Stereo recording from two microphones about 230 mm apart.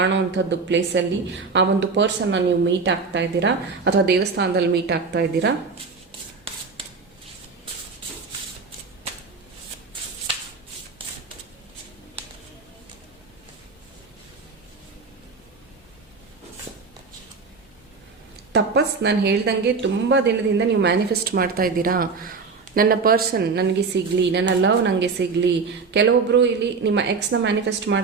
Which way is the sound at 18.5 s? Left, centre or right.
Right.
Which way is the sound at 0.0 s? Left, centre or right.
Right.